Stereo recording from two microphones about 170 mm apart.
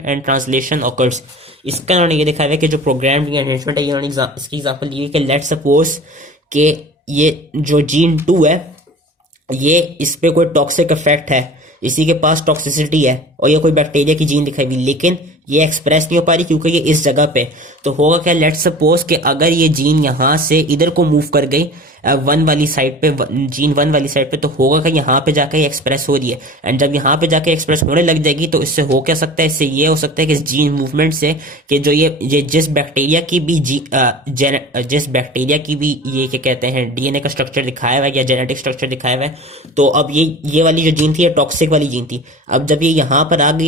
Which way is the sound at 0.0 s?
50° right (ahead or behind).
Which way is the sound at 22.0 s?
55° right (ahead or behind).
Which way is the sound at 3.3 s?
25° right (ahead or behind).